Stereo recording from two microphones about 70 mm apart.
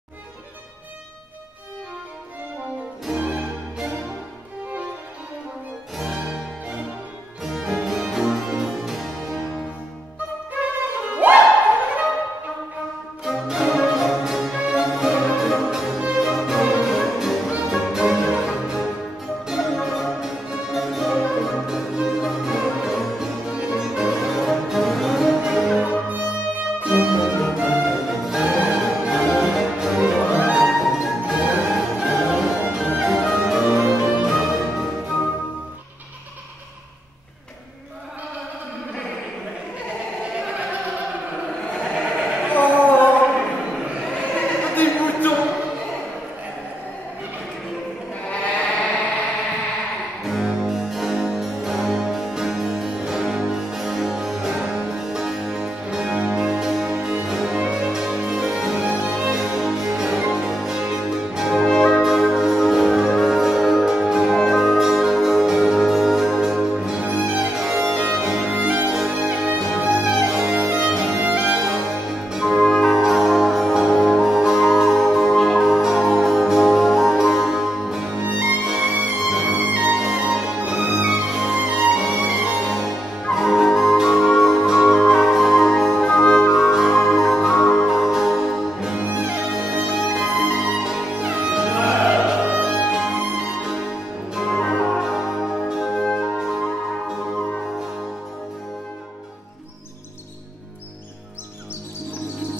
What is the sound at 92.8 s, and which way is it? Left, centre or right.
Music, centre.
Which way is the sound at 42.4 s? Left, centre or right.
Left.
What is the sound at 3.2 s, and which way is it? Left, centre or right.
Music, right.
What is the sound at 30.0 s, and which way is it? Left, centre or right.
Music, centre.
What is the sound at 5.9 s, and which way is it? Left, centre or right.
Music, centre.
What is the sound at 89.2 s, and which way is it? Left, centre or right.
Music, right.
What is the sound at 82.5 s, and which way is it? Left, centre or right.
Music, centre.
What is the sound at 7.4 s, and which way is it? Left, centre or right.
Music, centre.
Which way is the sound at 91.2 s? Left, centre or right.
Centre.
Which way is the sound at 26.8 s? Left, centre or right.
Centre.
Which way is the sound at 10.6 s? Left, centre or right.
Right.